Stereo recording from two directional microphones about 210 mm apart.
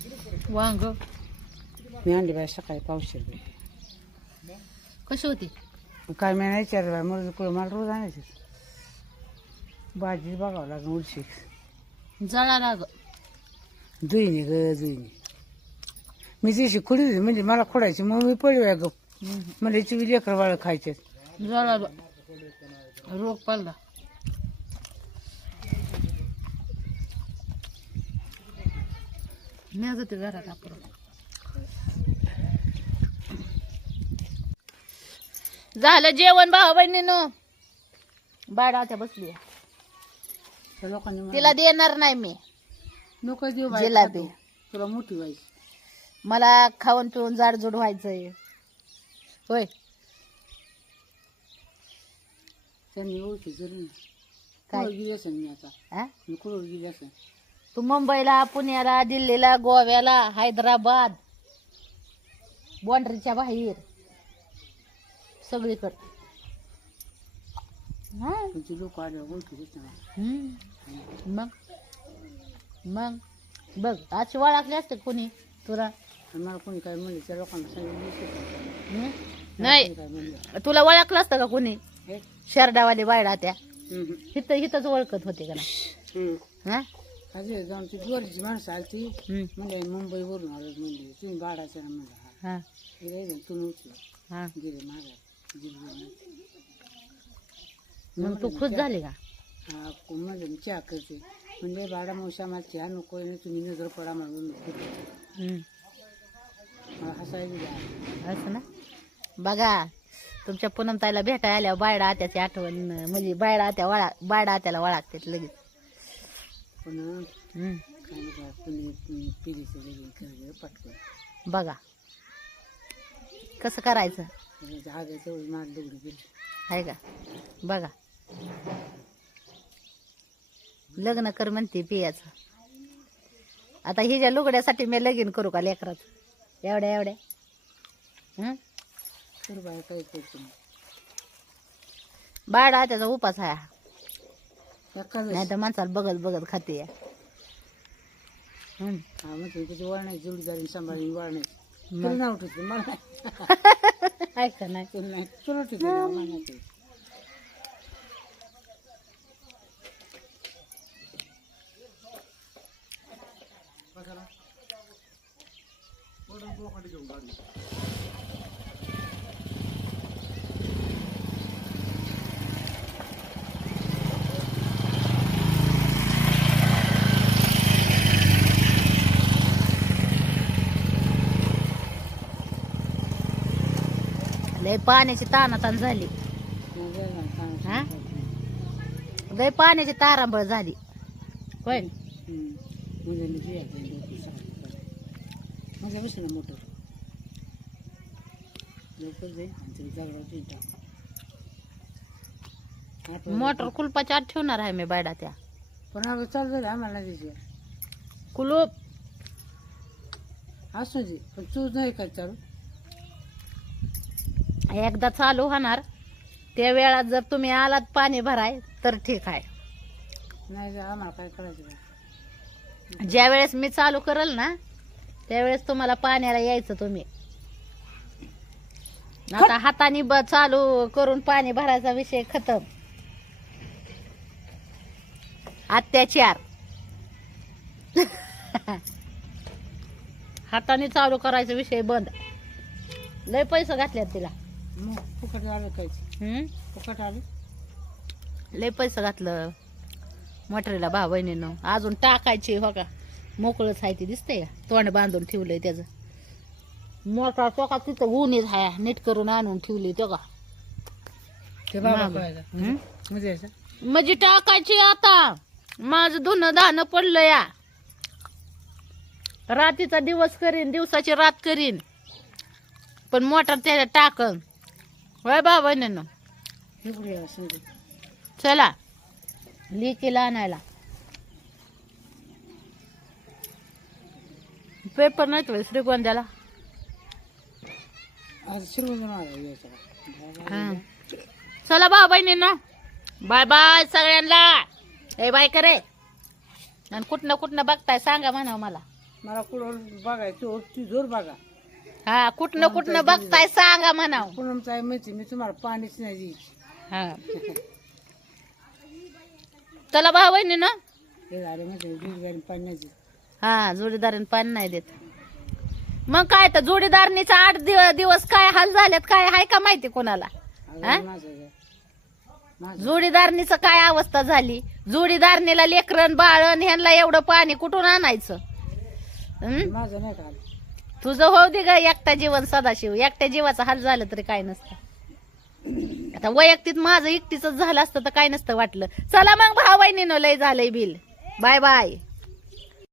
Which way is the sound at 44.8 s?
20° left (ahead or behind).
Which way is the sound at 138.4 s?
5° right (ahead or behind).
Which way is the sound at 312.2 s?
30° left (ahead or behind).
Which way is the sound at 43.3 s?
20° left (ahead or behind).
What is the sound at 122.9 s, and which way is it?
Children playing, 10° right (ahead or behind).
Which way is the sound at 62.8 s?
20° right (ahead or behind).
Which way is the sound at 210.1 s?
20° left (ahead or behind).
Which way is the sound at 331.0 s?
5° right (ahead or behind).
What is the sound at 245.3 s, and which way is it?
Speech, 25° left (ahead or behind).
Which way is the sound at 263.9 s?
25° right (ahead or behind).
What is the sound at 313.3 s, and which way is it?
A woman's voice, 10° right (ahead or behind).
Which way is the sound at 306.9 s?
5° right (ahead or behind).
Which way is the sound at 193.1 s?
30° left (ahead or behind).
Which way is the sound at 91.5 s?
20° left (ahead or behind).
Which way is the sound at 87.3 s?
20° left (ahead or behind).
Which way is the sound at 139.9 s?
20° left (ahead or behind).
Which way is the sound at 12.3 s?
20° right (ahead or behind).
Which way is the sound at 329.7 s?
20° left (ahead or behind).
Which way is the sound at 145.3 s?
10° right (ahead or behind).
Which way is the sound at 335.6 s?
25° left (ahead or behind).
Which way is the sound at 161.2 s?
10° right (ahead or behind).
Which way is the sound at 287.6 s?
50° left (ahead or behind).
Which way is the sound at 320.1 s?
10° right (ahead or behind).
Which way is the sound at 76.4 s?
20° left (ahead or behind).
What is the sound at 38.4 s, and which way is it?
A child's voice, 15° right (ahead or behind).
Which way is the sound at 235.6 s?
10° right (ahead or behind).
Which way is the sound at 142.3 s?
10° right (ahead or behind).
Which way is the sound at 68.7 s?
15° left (ahead or behind).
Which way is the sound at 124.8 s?
15° left (ahead or behind).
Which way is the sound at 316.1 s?
10° right (ahead or behind).